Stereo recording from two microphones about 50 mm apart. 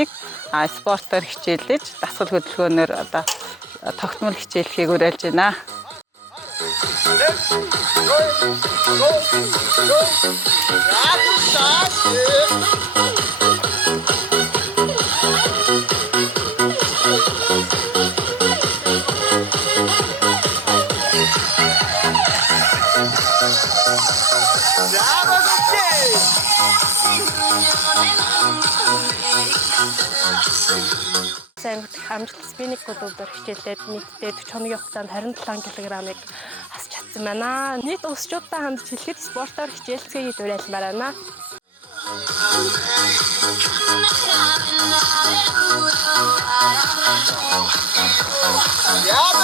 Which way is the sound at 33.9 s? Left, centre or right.
Right.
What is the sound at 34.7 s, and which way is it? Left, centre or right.
Speech, centre.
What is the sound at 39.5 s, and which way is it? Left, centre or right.
Speech, right.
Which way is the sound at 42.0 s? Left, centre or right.
Right.